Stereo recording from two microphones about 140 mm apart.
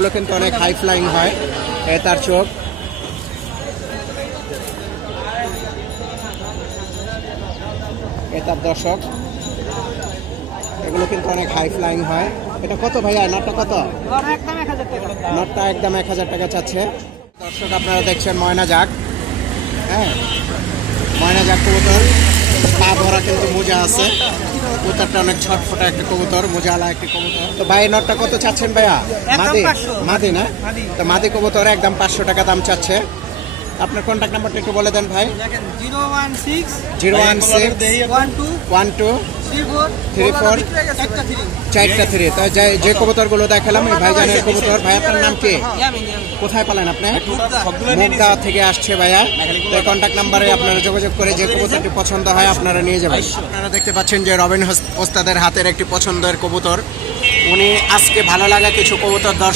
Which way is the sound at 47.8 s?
60° right (ahead or behind).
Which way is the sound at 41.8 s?
90° right.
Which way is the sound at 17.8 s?
90° right.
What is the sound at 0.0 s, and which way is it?
Speech, 90° right.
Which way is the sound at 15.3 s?
40° right (ahead or behind).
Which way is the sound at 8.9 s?
65° right (ahead or behind).